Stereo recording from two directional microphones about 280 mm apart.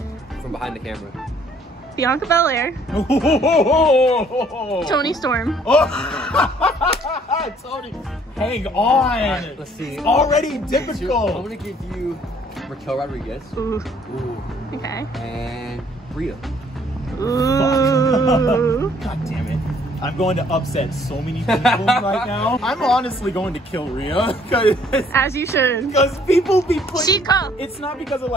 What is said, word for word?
from behind the camera. Bianca Belair. Toni Storm. Oh. Toni, hang on. Right, let's see. It's already difficult. I'm gonna give you Raquel Rodriguez. Ooh. Ooh. Okay. And Rhea. Ooh. God damn it. I'm going to upset so many people right now. I'm honestly going to kill Rhea. As you should. Because people be putting... Chica. It's not because of like...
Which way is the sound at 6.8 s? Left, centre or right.
Left.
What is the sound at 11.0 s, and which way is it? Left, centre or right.
Speech, centre.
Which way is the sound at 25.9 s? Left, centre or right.
Left.